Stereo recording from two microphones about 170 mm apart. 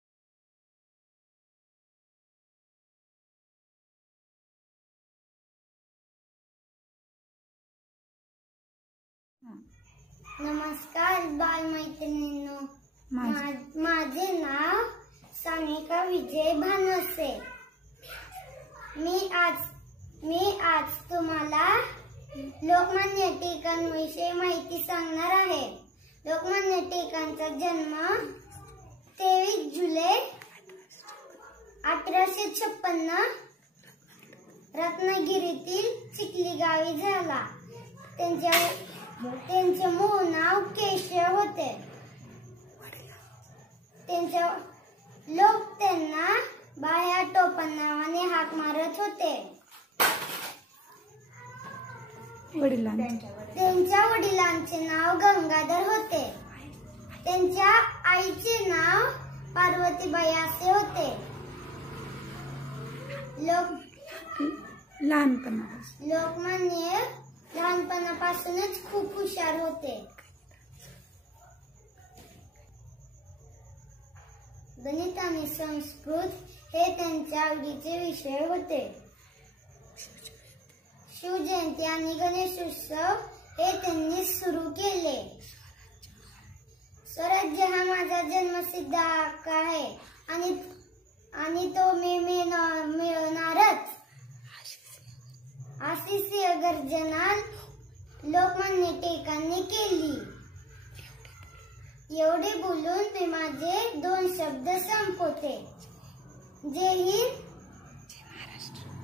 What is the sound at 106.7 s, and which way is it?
A child's voice, 20° left (ahead or behind).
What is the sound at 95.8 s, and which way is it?
A child's voice, 15° left (ahead or behind).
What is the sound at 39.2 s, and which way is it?
A child's voice, 15° left (ahead or behind).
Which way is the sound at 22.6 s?
15° left (ahead or behind).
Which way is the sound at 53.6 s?
15° left (ahead or behind).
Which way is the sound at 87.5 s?
15° left (ahead or behind).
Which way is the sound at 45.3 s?
15° left (ahead or behind).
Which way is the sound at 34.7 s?
15° left (ahead or behind).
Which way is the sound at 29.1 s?
15° left (ahead or behind).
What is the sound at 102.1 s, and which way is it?
A child's voice, 20° left (ahead or behind).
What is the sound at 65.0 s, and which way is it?
A child's voice, 10° left (ahead or behind).